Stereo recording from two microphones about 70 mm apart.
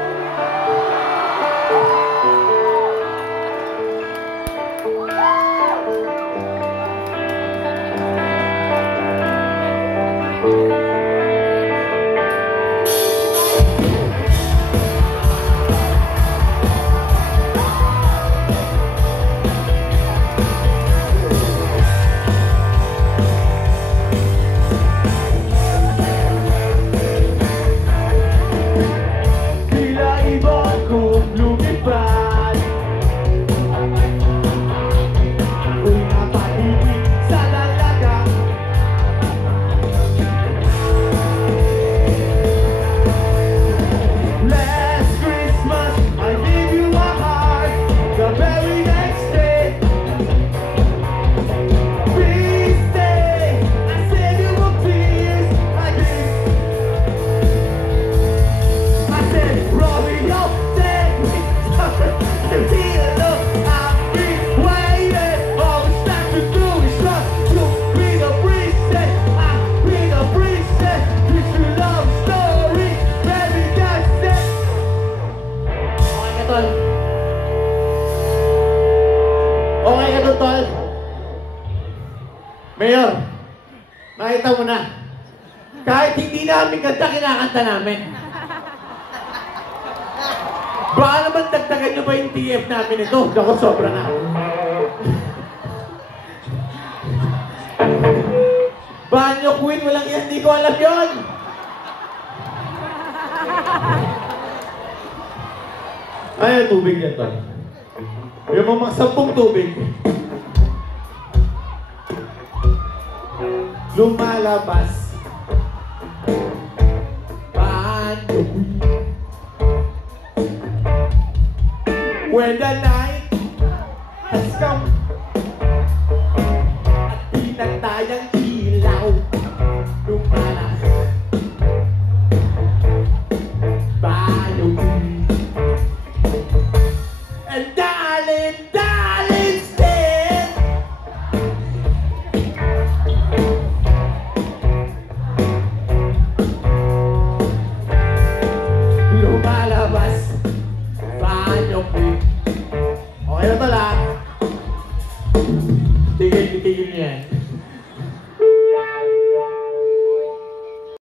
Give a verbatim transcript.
Mayor, nakita mo na. Kahit hindi namin kanta, kinakanta namin. Baka naman dagdagan nyo ba yung T F namin ito? Ako sobra na. Banyo Queen, walang yan, hindi ko alam yun. Ay, tubig yan to. Yung mga sampung tubig. Lumalabas Banyo Queen. When the night has come at pinagtayang ilaw, lumalabas Banyo Queen. And darling, darling, stand. Lumalabas Banyo Queen. Okay na tala. Tigil, tigil yan.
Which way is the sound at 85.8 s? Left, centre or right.
Right.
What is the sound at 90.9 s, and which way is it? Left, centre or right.
Speech, right.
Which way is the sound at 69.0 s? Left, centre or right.
Right.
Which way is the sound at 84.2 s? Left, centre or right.
Right.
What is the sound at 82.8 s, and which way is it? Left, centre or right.
Music, right.